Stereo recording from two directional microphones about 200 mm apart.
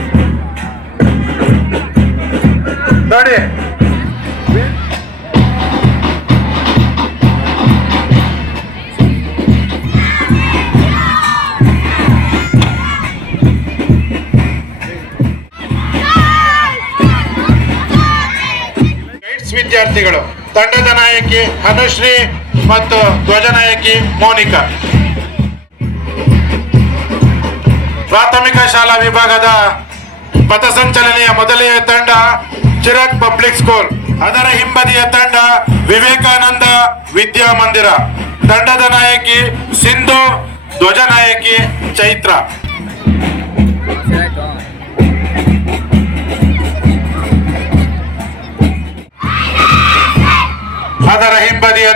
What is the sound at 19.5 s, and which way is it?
A man's voice, 50° right (ahead or behind).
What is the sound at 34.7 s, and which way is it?
Speech, 40° right (ahead or behind).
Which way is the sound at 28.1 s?
40° right (ahead or behind).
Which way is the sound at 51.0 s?
50° right (ahead or behind).